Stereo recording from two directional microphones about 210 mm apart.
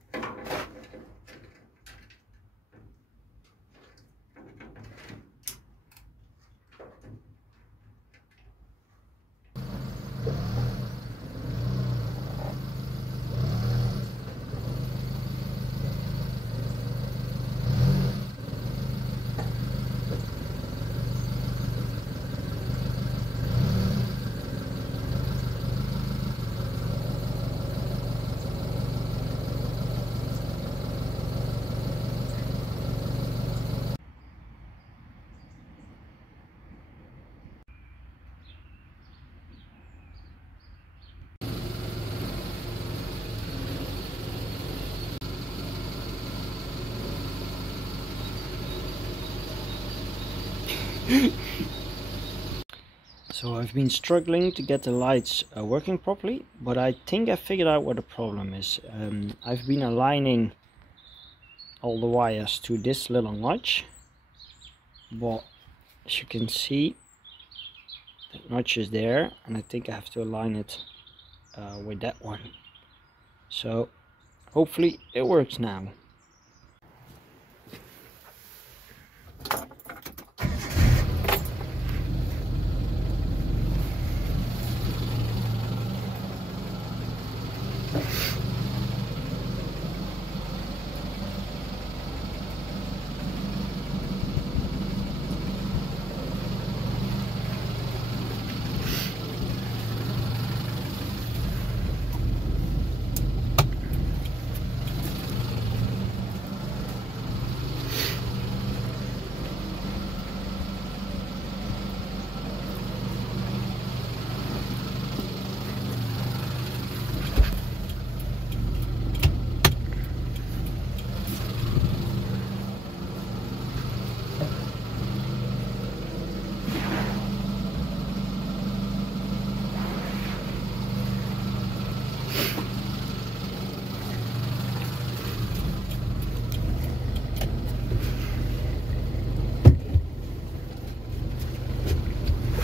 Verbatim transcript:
So I've been struggling to get the lights uh, working properly, but I think I figured out what the problem is. Um, I've been aligning all the wires to this little notch, but as you can see, that notch is there, and I think I have to align it uh, with that one. So hopefully it works now.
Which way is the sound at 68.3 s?
Centre (ahead or behind).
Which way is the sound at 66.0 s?
Centre (ahead or behind).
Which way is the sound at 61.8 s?
5° left (ahead or behind).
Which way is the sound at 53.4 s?
Centre (ahead or behind).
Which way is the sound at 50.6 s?
10° left (ahead or behind).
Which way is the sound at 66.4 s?
25° left (ahead or behind).